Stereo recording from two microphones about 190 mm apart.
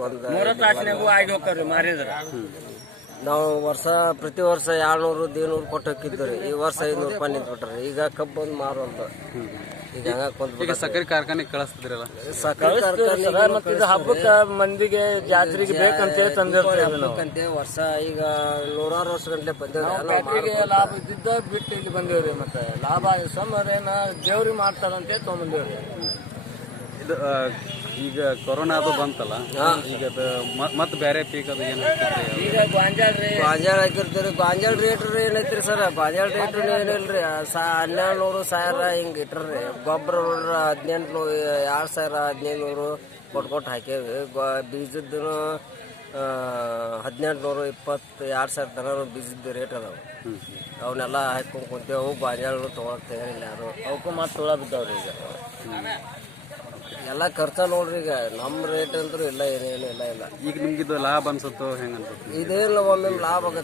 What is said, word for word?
ನಾವು ವರ್ಷ ಪ್ರತಿ ವರ್ಷ ಏಳ್ನೂರು ದೇನೂರು ಕೊಟ್ಟು ಹಾಕಿದ್ರಿ. ಈ ವರ್ಷ ಐನೂರು ರೂಪಾಯಿ ನಿಂತ್ಬಿಟ್ರಿ. ಈಗ ಕಬ್ಬು ಒಂದು ಮಾರುವಂತ ಈಗ ಈಗ ಸಕ್ಕರೆ ಕಾರ್ಖಾನೆ ಕಳಿಸ್ತಿದ್ರಲ್ಲ, ಸಕ್ಕರೆ ಕಾರ್ಖಾನೆ ಮತ್ತೆ ಇದು ಹಬ್ಬಕ್ಕೆ ಮಂದಿಗೆ ಜಾತ್ರೆಗೆ ಬೇಕಂತೇಳಿ ತಂದಿರ್ತೀವಿ ವರ್ಷ. ಈಗ ನೂರಾರು ವರ್ಷ ಗಂಟೆ ಬಂದೇವ್ರಿ. ಲಾಭ ಇದ್ದಿದ್ದ ಬಿಟ್ಟು ಇಲ್ಲಿ ಬಂದೇವ್ರಿ. ಮತ್ತೆ ಲಾಭ ಸೋಮವಾರೇನ ದೇವ್ರಿಗೆ ಮಾಡ್ತಾರಂತೇಳಿ ತೊಗೊಂಬಂದೇವ್ರಿ. ಇದು ಈಗ ಕೊರೋನಾ ಅದು ಬಂತಲ್ಲ, ಈಗ ಮತ್ತೆ ಬೇರೆ ಪೀಕ್ ಅದು ಏನು ಈಗ ಗಾಂಜಾಳ ರೀ ಗಾಂಜಾಳ ಹಾಕಿರ್ತೀರಿ. ಗಾಂಜಾಳ ರೇಟ್ ರೀ ಏನೈತ್ರಿ ಸರ್? ಗಾಂಜಾಳ ರೇಟ್ ಏನಿಲ್ರಿ, ಹನ್ನೆರಡು ನೂರು ಸಾವಿರ ಹಿಂಗ್ ಇಟ್ರಿ. ಗೊಬ್ಬರ ನೋಡ್ರಿ ಹದಿನೆಂಟು ನೂರು ಎರಡ್ ಸಾವಿರ ಹದಿನೈದು ನೂರು ಕೊಟ್ಟು ಕೊಟ್ಟು ಹಾಕೇವಿ. ಬೀಜದ್ದು ಹದಿನೆಂಟು ನೂರು ಇಪ್ಪತ್ತು ಎರಡು ಸಾವಿರ ತನ ಬೀಜದ ರೇಟ್ ಅದಾವ. ಅವನ್ನೆಲ್ಲ ಹಾಕೊಂಡು ಕುಂತೇವೆ. ಅವು ಗಾಂಜಾಳು ತೊಗೊಳಕ್ ತಯಾರಿಲ್ಲ ಯಾರು. ಅವಕ್ಕೂ ಮತ್ತೆ ತೊಳ ಬಿದ್ದಾವ್ರಿ. ಈಗ ಎಲ್ಲ ಖರ್ಚ ನೋಡ್ರಿ. ಈಗ ನಮ್ಮ ರೇಟ್ ಅಂತೂ ಇಲ್ಲ, ಏನೇನು ಇಲ್ಲ ಇಲ್ಲ. ಈಗ ನಿಮ್ಗಿದು ಲಾಭ ಅನ್ಸುತ್ತೋ ಹೆಂಗ ಅನ್ಸುತ್ತೆ? ಇದೇನಿಲ್ಲ, ಒಮ್ಮೆ ಲಾಭ ಆಗತ್ತೆ.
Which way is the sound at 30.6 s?
10° right (ahead or behind).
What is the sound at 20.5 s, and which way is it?
Speech, 25° right (ahead or behind).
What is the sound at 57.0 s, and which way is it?
Speech, 15° left (ahead or behind).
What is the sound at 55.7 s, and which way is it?
Speech, 55° right (ahead or behind).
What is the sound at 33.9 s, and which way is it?
Speech, 20° left (ahead or behind).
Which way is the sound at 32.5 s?
50° right (ahead or behind).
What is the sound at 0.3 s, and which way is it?
A man's voice, 65° right (ahead or behind).